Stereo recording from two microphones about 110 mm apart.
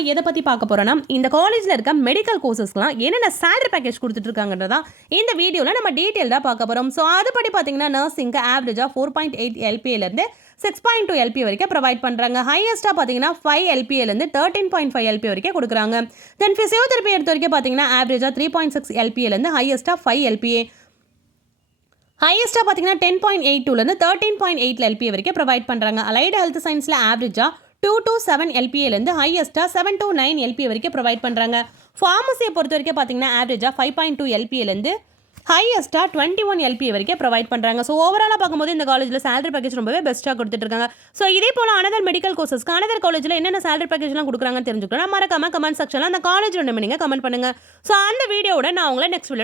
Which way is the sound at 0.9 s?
25° right (ahead or behind).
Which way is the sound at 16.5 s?
25° right (ahead or behind).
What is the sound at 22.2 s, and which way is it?
A woman's voice, 30° right (ahead or behind).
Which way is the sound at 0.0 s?
40° right (ahead or behind).